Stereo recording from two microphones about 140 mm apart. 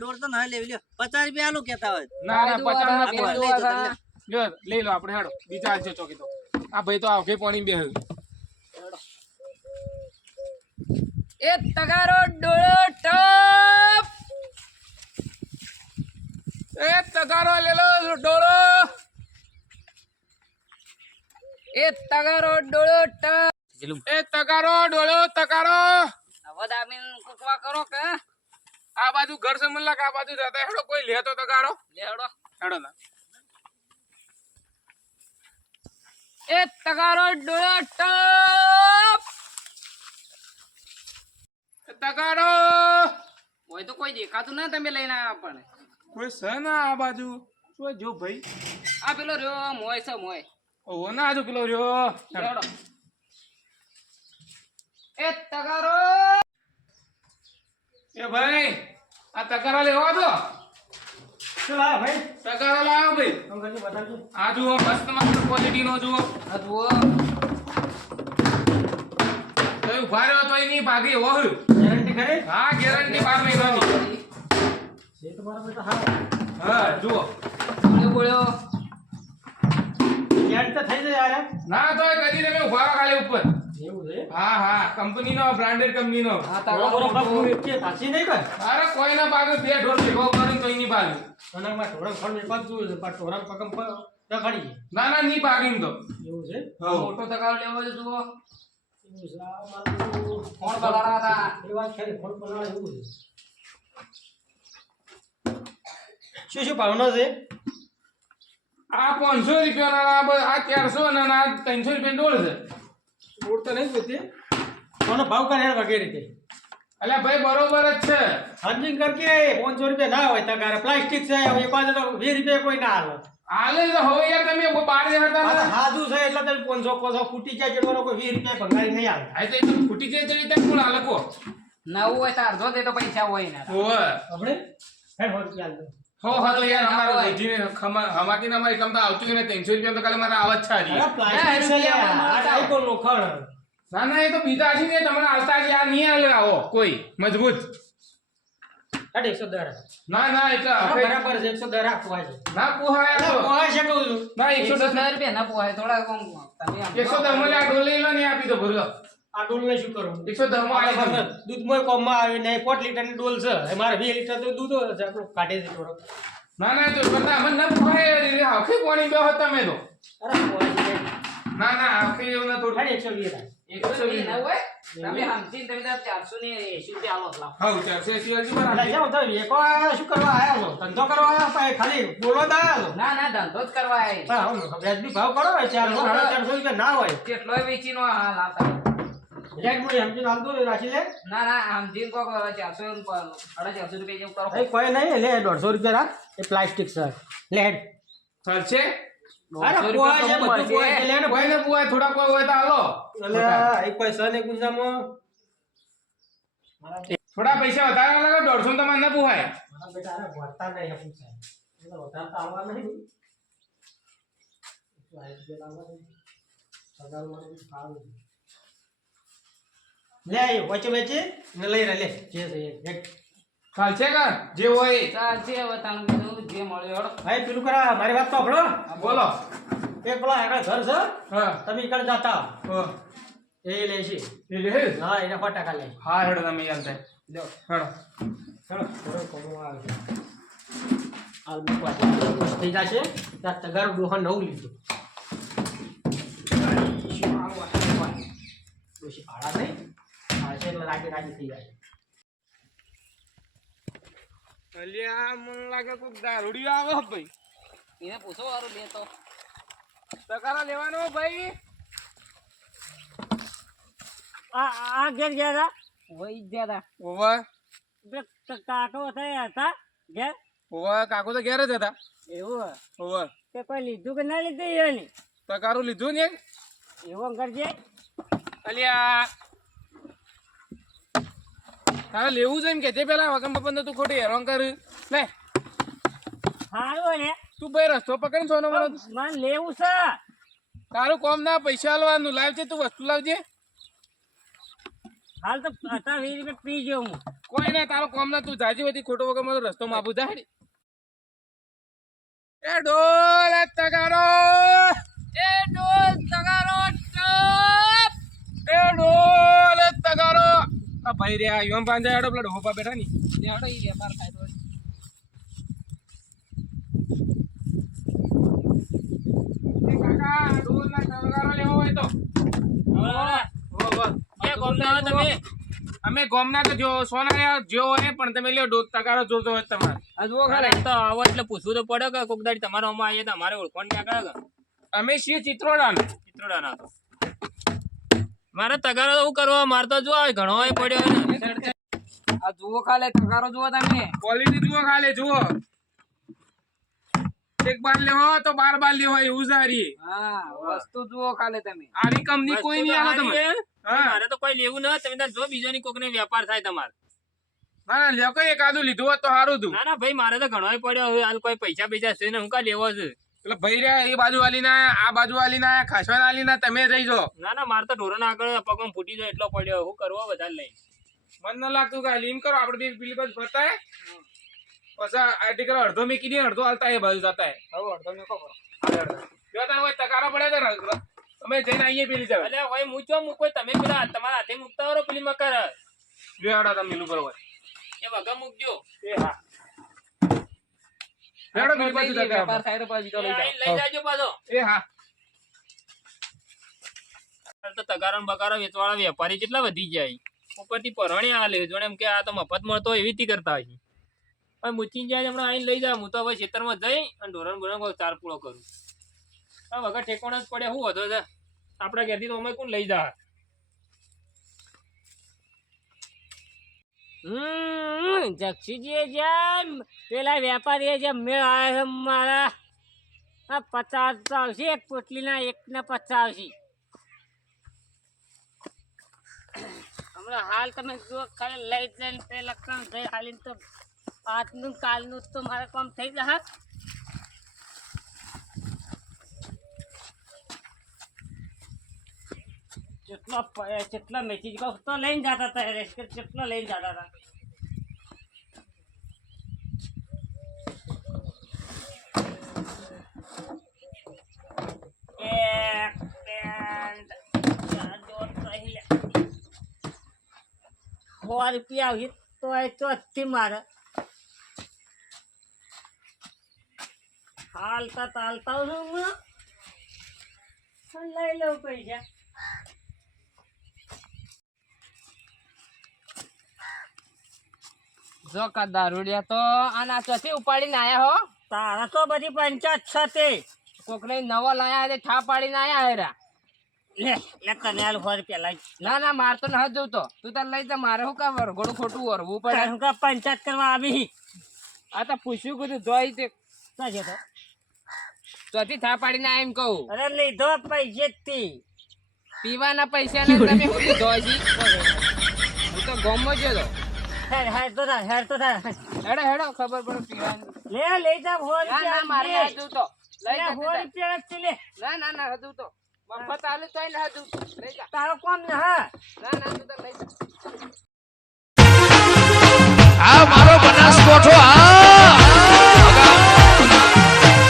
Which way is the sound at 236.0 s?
25° left (ahead or behind).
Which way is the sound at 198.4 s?
40° left (ahead or behind).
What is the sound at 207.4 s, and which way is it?
A man's voice, 50° left (ahead or behind).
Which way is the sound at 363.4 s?
50° left (ahead or behind).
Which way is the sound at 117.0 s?
45° left (ahead or behind).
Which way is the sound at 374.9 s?
40° left (ahead or behind).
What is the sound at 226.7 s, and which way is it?
Speech, 15° right (ahead or behind).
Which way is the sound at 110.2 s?
20° left (ahead or behind).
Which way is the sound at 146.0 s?
90° left.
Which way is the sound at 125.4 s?
10° right (ahead or behind).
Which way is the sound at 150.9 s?
10° right (ahead or behind).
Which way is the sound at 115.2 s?
Centre (ahead or behind).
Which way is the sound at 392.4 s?
55° left (ahead or behind).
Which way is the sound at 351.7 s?
10° left (ahead or behind).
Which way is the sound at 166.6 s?
50° left (ahead or behind).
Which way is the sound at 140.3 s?
10° left (ahead or behind).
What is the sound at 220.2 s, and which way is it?
A man's voice, 5° right (ahead or behind).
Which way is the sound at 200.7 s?
20° right (ahead or behind).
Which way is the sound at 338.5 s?
Centre (ahead or behind).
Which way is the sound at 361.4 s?
10° right (ahead or behind).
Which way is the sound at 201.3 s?
35° left (ahead or behind).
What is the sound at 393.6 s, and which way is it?
A man's voice, 10° left (ahead or behind).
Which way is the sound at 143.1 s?
35° right (ahead or behind).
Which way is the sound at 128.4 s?
25° right (ahead or behind).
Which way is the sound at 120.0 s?
10° left (ahead or behind).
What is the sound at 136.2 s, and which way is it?
Speech, 15° left (ahead or behind).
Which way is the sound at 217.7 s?
15° right (ahead or behind).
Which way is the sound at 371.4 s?
55° left (ahead or behind).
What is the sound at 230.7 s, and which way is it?
A woman's voice, 20° right (ahead or behind).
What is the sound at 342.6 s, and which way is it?
Speech, 30° left (ahead or behind).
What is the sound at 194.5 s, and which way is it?
Speech, 10° right (ahead or behind).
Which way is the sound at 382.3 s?
25° left (ahead or behind).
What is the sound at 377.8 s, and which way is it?
A man's voice, 15° left (ahead or behind).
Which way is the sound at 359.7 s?
40° right (ahead or behind).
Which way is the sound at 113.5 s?
Centre (ahead or behind).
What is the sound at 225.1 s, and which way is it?
Speech, 15° right (ahead or behind).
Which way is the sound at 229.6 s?
20° right (ahead or behind).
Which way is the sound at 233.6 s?
10° right (ahead or behind).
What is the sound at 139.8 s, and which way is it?
A man's voice, 20° left (ahead or behind).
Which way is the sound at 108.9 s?
55° left (ahead or behind).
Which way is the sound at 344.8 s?
10° left (ahead or behind).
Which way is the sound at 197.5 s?
35° right (ahead or behind).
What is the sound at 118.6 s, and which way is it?
Speech, 10° left (ahead or behind).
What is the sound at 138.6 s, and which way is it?
A man's voice, 35° left (ahead or behind).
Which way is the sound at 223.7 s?
25° left (ahead or behind).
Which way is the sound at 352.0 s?
5° right (ahead or behind).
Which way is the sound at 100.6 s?
Centre (ahead or behind).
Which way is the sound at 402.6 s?
40° left (ahead or behind).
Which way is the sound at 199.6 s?
40° right (ahead or behind).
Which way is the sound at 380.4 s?
30° left (ahead or behind).